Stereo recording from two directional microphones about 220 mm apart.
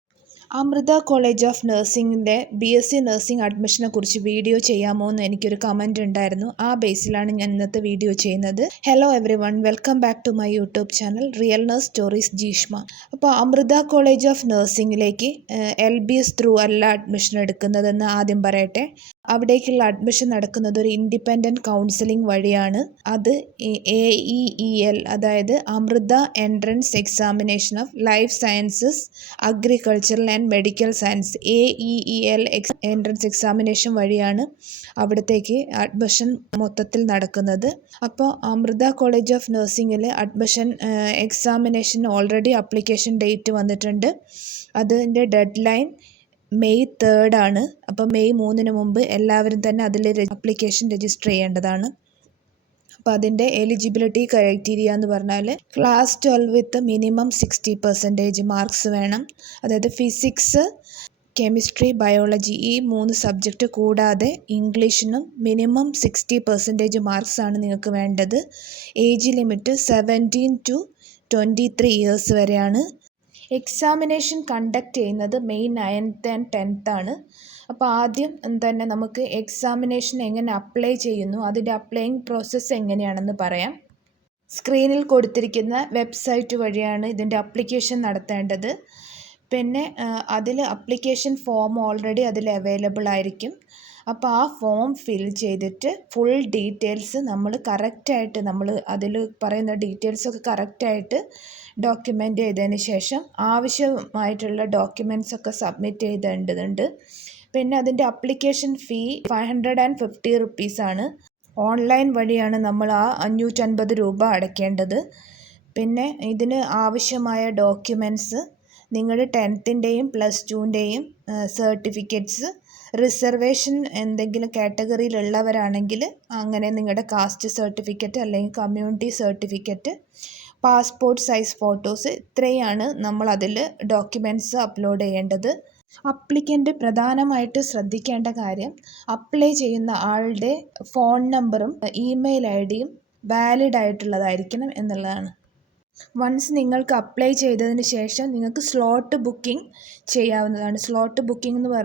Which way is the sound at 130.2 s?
35° right (ahead or behind).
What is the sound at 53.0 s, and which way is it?
A woman's voice, 45° right (ahead or behind).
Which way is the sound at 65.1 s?
45° right (ahead or behind).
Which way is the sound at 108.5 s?
30° right (ahead or behind).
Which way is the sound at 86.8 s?
30° right (ahead or behind).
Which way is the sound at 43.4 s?
45° right (ahead or behind).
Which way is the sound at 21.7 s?
40° right (ahead or behind).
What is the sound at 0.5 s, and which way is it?
Speech, 25° right (ahead or behind).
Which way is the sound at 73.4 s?
30° right (ahead or behind).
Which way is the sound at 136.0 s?
25° right (ahead or behind).